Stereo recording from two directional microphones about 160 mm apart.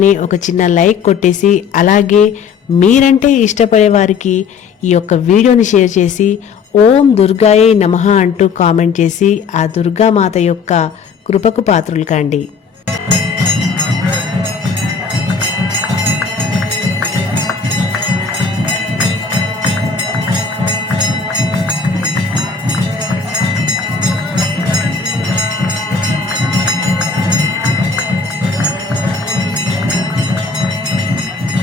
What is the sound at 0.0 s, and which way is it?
A woman's voice, 50° left (ahead or behind).